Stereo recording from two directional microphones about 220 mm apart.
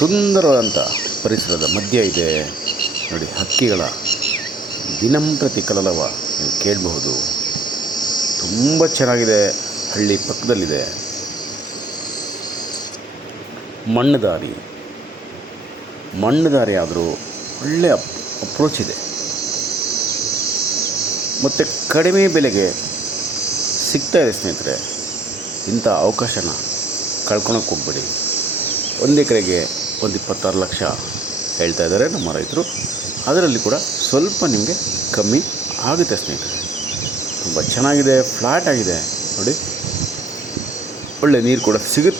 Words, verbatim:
ಸುಂದರವಾದಂಥ ಪರಿಸರದ ಮಧ್ಯ ಇದೆ ನೋಡಿ. ಹಕ್ಕಿಗಳ ದಿನಂಪ್ರತಿ ಕಲರವ ನೀವು ಕೇಳಬಹುದು. ತುಂಬ ಚೆನ್ನಾಗಿದೆ. ಹಳ್ಳಿ ಪಕ್ಕದಲ್ಲಿದೆ. ಮಣ್ಣು ದಾರಿ ಮಣ್ಣು ದಾರಿ ಆದರೂ ಒಳ್ಳೆಯ ಅಪ್ರೋಚ್ ಇದೆ ಮತ್ತು ಕಡಿಮೆ ಬೆಲೆಗೆ ಸಿಗ್ತಾಯಿದೆ ಸ್ನೇಹಿತರೆ. ಇಂಥ ಅವಕಾಶನ ಕಳ್ಕೊಳಕ್ಕೆ ಹೋಗ್ಬೇಡಿ. ಒಂದು ಎಕರೆಗೆ ಒಂದು ಇಪ್ಪತ್ತಾರು ಲಕ್ಷ ಹೇಳ್ತಾ ಇದ್ದಾರೆ ನಮ್ಮ ರೈತರು. ಅದರಲ್ಲಿ ಕೂಡ ಸ್ವಲ್ಪ ನಿಮಗೆ ಕಮ್ಮಿ ಆಗುತ್ತೆ ಸ್ನೇಹಿತರೆ. ತುಂಬ ಚೆನ್ನಾಗಿದೆ. ಫ್ಲಾಟ್ ಆಗಿದೆ ನೋಡಿ. ಒಳ್ಳೆ ನೀರು ಕೂಡ ಸಿಗುತ್ತೆ.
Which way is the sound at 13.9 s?
5° right (ahead or behind).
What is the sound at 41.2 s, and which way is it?
Speech, 5° left (ahead or behind).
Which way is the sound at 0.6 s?
20° left (ahead or behind).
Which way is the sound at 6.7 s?
20° left (ahead or behind).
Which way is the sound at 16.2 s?
10° right (ahead or behind).